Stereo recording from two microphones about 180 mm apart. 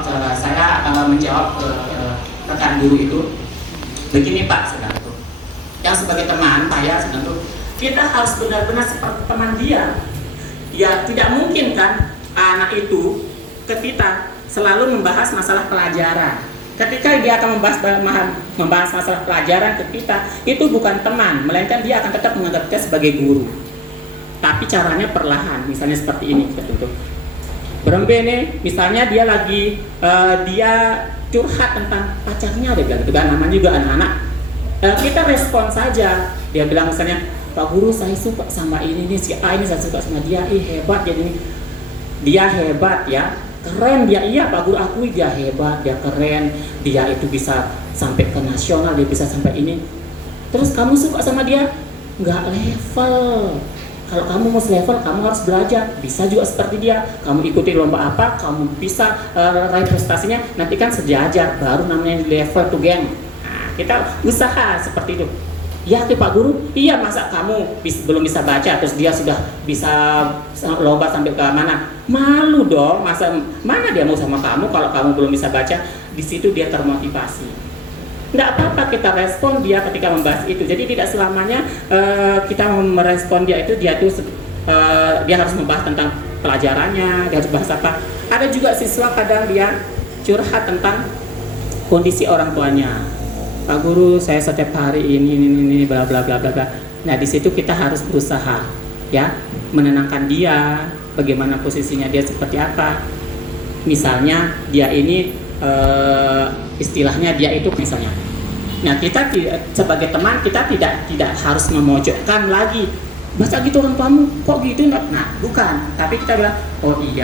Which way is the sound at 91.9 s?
90° right.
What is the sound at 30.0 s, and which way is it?
A woman's voice, 45° right (ahead or behind).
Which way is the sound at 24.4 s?
50° right (ahead or behind).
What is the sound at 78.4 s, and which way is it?
Speech, 70° right (ahead or behind).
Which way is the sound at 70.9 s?
70° right (ahead or behind).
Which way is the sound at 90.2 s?
90° right.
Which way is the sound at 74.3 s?
70° right (ahead or behind).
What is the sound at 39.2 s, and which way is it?
A woman's voice, 45° right (ahead or behind).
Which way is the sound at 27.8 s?
45° right (ahead or behind).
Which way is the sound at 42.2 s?
50° right (ahead or behind).